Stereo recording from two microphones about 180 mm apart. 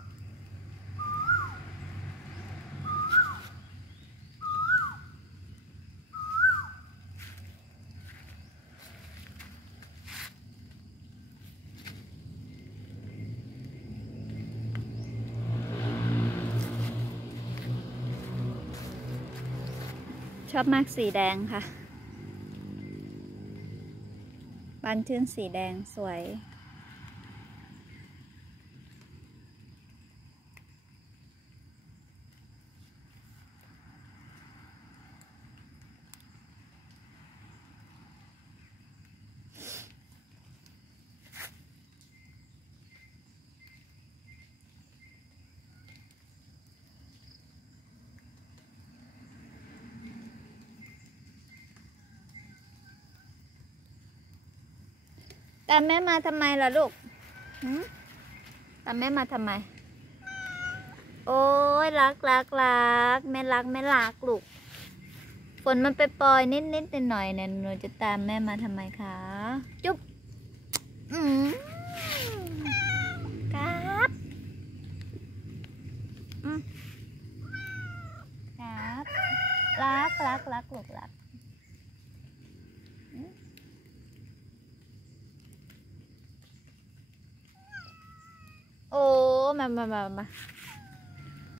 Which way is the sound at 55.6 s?
30° right (ahead or behind).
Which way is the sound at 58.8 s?
15° right (ahead or behind).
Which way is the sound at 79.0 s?
60° right (ahead or behind).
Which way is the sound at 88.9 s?
5° right (ahead or behind).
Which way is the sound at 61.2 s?
10° right (ahead or behind).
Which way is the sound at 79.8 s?
5° right (ahead or behind).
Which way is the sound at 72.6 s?
15° right (ahead or behind).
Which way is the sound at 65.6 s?
5° left (ahead or behind).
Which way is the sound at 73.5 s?
Centre (ahead or behind).